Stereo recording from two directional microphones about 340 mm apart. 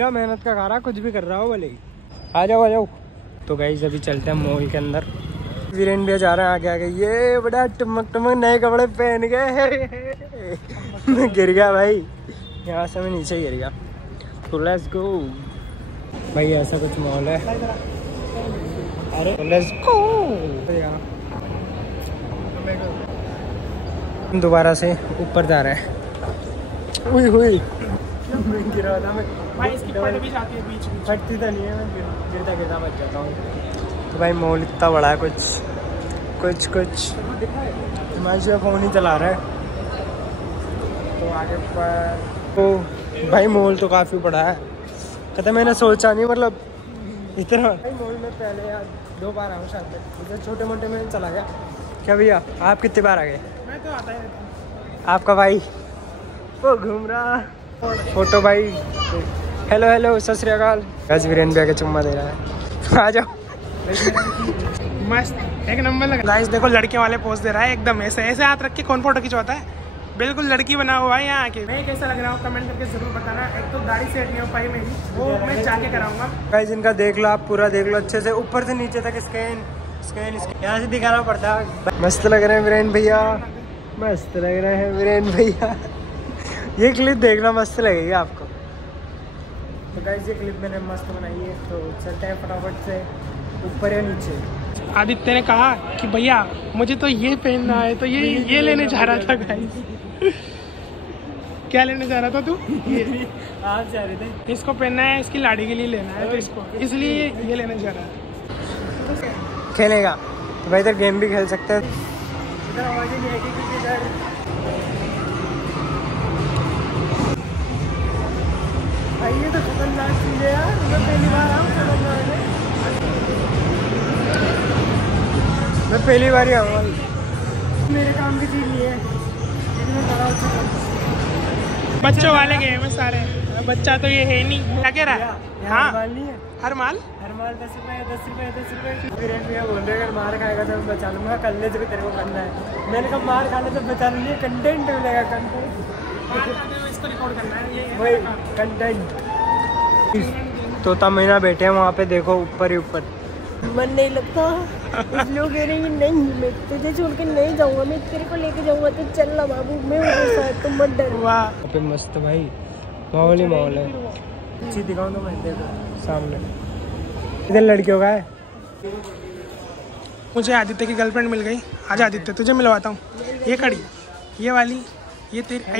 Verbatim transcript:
मेहनत का खा रहा, कुछ भी कर रहा हो भले ही। आ जाओ आ जाओ। तो गाइस अभी चलते हैं मॉल के अंदर। वीरेन भैया जा रहे हैं आगे आगे, ये बड़ा टमक टमक नए कपड़े पहन गए। गिर गया भाई, यहाँ से मैं नीचे गिर गया। तो लेट्स गो भाई, ऐसा कुछ मॉल है। अरे लेट्स गो। दोबारा से ऊपर जा रहे हैं। हुई हुई गिरा था मैं भाई, इसकी फट भी जाती है बीच में, फटती तो नहीं है, मैं गिरता गिरता बच जाता हूँ। तो भाई मॉल इतना बड़ा है, कुछ कुछ कुछ हिमांशु फ़ोन ही चला रहा है। तो आगे पर तो भाई मॉल तो काफ़ी बड़ा है, कहते मैंने सोचा नहीं मतलब इतना। भाई मॉल में पहले यार दो बार आऊँ शायद, इधर छोटे मोटे में चला गया। क्या भैया आप कितने बार आ गए? मैं तो आता है। आपका भाई वो घूम रहा फोटो भाई। हेलो हेलो सत श्री अकाल। बस वीरेन भैया के चुम्मा दे रहा है। आ जाओ। मस्त एक नंबर लगा। गाइस देखो लड़के वाले पोज दे रहा है एकदम ऐसे ऐसे हाथ रख के कौन फोटो खिंचवाता है, बिल्कुल लड़की बना हुआ है यहाँ आके। मैं कैसा लग रहा हूँ कमेंट करके जरूर बताना। एक तो दाढ़ी सेट नहीं हो पाई मेरी, वो मैं जाके कराऊंगा। गाइस इनका देख लो आप, पूरा देख लो अच्छे से, ऊपर से नीचे तक स्कैन स्कैन यहाँ से दिखाना पड़ता है। मस्त लग रहे हैं वीरेन भैया, मस्त लग रहे हैं वीरेन भैया। ये क्लिप देखना मस्त लगेगी आपको। तो गाइस ये क्लिप मैंने मस्त बनाई है, तो चलते हैं फटाफट से ऊपर या नीचे। आदित्य ने कहा कि भैया मुझे तो ये पहनना है, तो ये ये लेने जा रहा था गाइस। क्या लेने जा रहा था तू? ये आप जा रहे थे। इसको पहनना है, इसकी लाड़ी के लिए लेना है, तो इसको इसलिए ये लेने जा रहा है। खेलेगा तो भाई इधर गेम भी खेल सकते हैं। इधर आवाज़ नहीं आएगी क्योंकि इधर भाई ये तो खतरनाक चीज़ है यार, मैं पहली बार आऊँ मैं पहली बार ही आऊँ। मेरे काम की चीज़ नहीं है, बच्चों वाले गेम है सारे, बच्चा तो ये है नहीं। क्या कह रहा है? हाँ हर माल हर माल दस रुपये दस रुपये दस रुपये। वीरेन भैया बोल रहे अगर मार खाएगा तो मैं बचा लूँगा, कल्ले से भी तेरे को करना है। मैंने कहा मार खाने से बचा लूँगी, कंटेंट मिलेगा, कंटेंट इसको रिकॉर्ड करना है, वही कंटेंट। तोता मैना बैठे हैं वहाँ पे, देखो ऊपर ही ऊपर। मन नहीं लगता, लोग कह रहे हैं नहीं मैं तुझे छोड़ के नहीं जाऊँगा, मैं तेरे को लेके जाऊँगा, तो चल ना बाबू, मैं उधर साथ, तुम मत डरो। वाह मस्त भाई, माहौल ही माहौल है। अच्छी दिखाऊँ तो मैं देखो सामने इधर लड़कियों का है। मुझे आदित्य की गर्लफ्रेंड मिल गई। आज आदित्य तुझे मिलवाता हूँ। ये खड़ी, ये वाली, ये तेरी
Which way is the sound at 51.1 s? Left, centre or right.
Centre.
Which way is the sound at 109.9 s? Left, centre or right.
Centre.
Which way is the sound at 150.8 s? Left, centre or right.
Centre.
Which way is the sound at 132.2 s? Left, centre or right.
Centre.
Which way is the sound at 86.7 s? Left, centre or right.
Centre.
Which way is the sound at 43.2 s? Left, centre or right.
Centre.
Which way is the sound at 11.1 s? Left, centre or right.
Centre.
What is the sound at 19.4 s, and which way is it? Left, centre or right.
Speech, centre.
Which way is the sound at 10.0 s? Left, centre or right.
Centre.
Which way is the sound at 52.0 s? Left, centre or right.
Left.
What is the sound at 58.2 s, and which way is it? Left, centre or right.
Speech, centre.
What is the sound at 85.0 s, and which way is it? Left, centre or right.
A man's voice, centre.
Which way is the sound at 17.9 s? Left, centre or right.
Centre.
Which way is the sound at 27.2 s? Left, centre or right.
Centre.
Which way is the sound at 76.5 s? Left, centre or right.
Centre.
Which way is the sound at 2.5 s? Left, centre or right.
Centre.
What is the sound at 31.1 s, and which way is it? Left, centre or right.
A man's voice, centre.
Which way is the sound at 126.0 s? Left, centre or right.
Centre.